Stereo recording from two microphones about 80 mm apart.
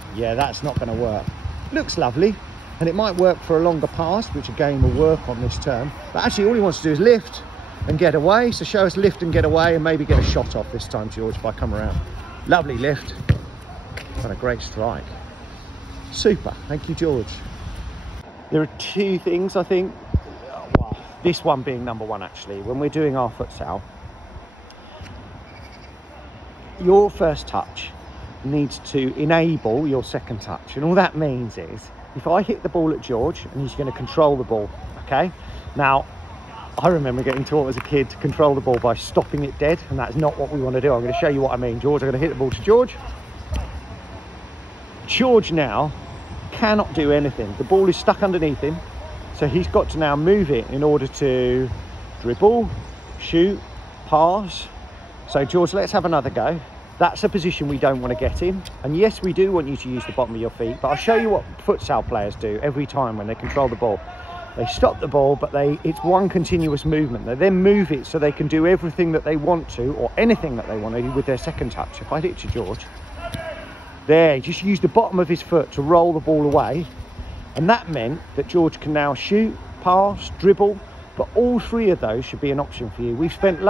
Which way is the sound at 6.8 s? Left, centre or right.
Centre.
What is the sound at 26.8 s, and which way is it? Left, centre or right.
Speech, centre.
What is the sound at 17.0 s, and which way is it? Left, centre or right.
Speech, right.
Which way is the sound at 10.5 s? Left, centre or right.
Centre.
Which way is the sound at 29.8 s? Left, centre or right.
Centre.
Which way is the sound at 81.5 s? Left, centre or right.
Centre.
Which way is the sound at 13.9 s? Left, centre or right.
Centre.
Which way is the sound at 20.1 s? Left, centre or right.
Centre.